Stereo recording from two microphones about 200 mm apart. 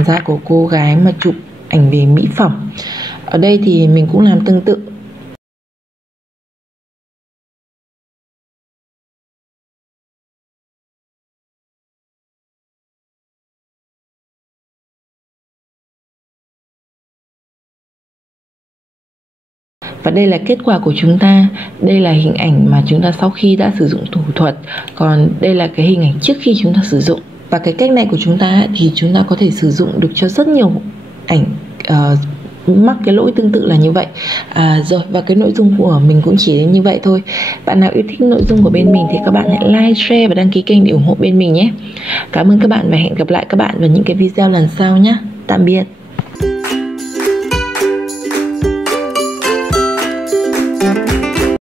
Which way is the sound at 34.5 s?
25° right (ahead or behind).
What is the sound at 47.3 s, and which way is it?
Music, centre (ahead or behind).